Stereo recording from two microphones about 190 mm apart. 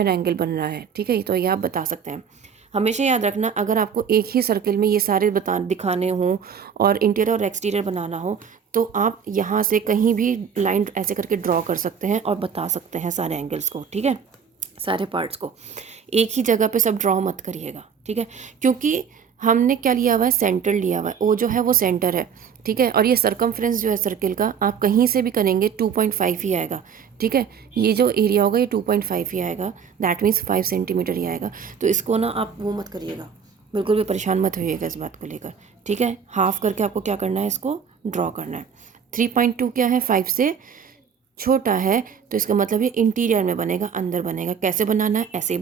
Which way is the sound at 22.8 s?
55° right (ahead or behind).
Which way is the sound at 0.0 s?
55° right (ahead or behind).